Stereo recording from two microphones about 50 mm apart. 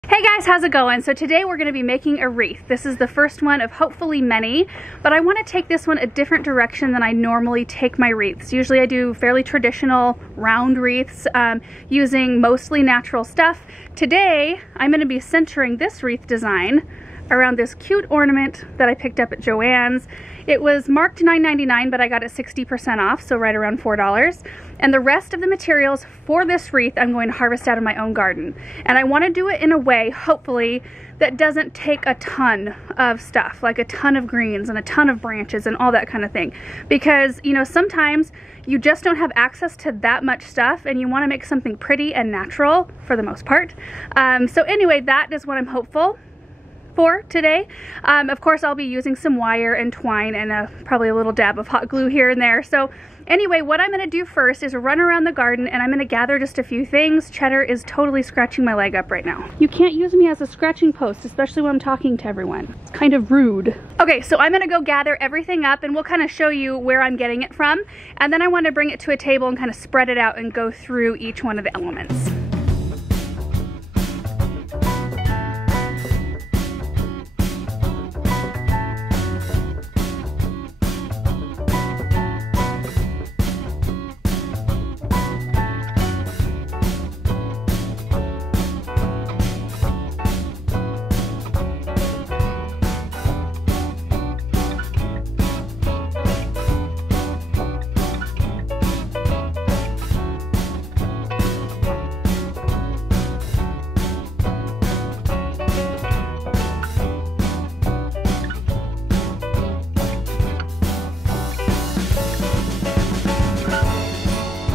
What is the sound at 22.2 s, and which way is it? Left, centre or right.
A woman's voice, centre.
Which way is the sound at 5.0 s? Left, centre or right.
Left.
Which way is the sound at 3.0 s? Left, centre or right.
Centre.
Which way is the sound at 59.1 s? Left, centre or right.
Centre.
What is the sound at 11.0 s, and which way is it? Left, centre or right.
A woman's voice, centre.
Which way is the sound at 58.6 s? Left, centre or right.
Centre.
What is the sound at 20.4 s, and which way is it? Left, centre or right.
A woman's voice, centre.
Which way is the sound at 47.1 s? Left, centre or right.
Centre.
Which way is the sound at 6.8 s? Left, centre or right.
Centre.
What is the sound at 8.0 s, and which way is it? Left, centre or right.
Speech, centre.